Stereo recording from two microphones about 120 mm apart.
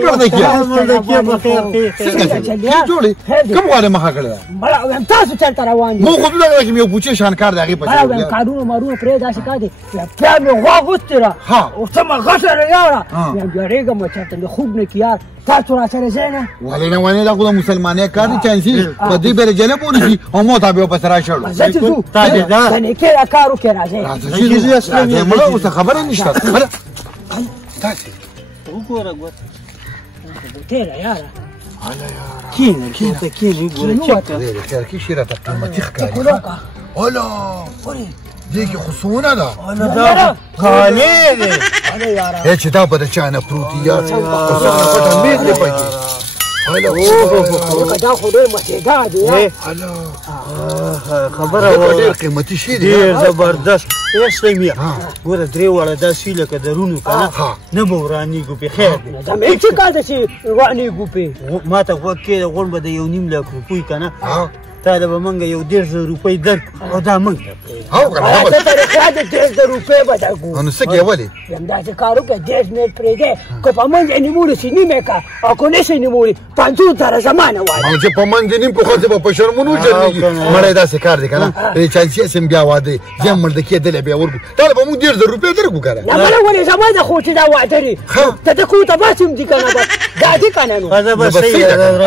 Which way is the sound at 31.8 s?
15° left (ahead or behind).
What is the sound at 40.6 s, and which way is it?
Speech, 5° left (ahead or behind).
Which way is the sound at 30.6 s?
70° left (ahead or behind).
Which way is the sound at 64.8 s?
15° left (ahead or behind).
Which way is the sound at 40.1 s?
25° left (ahead or behind).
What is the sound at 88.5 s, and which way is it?
Speech, 20° left (ahead or behind).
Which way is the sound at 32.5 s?
30° left (ahead or behind).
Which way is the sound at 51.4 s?
15° left (ahead or behind).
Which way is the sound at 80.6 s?
10° right (ahead or behind).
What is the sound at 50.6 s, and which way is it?
Speech, centre (ahead or behind).